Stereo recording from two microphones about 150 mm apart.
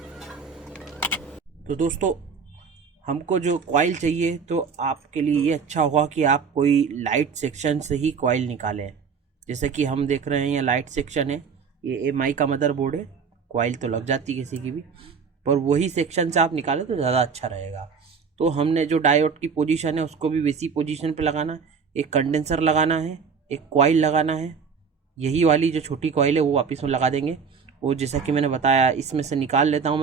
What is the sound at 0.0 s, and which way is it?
Fowl, 5° right (ahead or behind).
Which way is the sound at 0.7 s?
Centre (ahead or behind).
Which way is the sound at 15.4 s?
50° right (ahead or behind).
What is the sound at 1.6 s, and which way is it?
Speech, 60° right (ahead or behind).